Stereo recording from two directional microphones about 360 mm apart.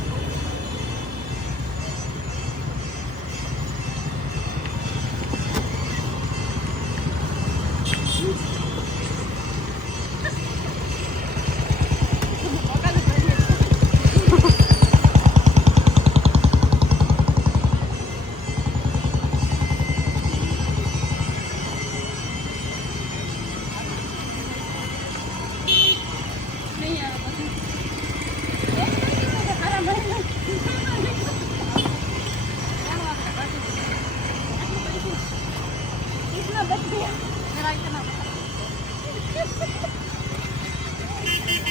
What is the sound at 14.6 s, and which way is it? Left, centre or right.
Vehicle, right.